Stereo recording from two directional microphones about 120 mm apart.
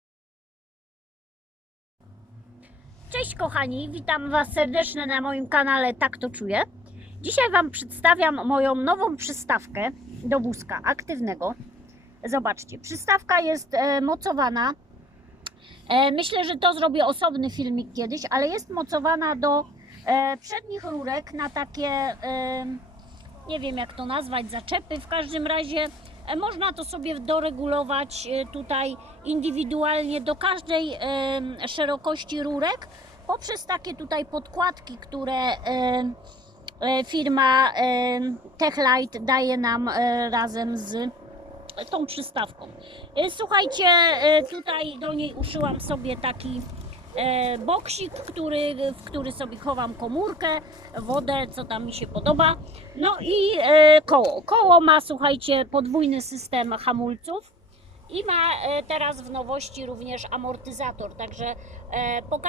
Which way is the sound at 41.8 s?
50° right (ahead or behind).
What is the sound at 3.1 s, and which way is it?
A woman's voice, 15° right (ahead or behind).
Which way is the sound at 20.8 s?
30° right (ahead or behind).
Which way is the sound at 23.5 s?
40° right (ahead or behind).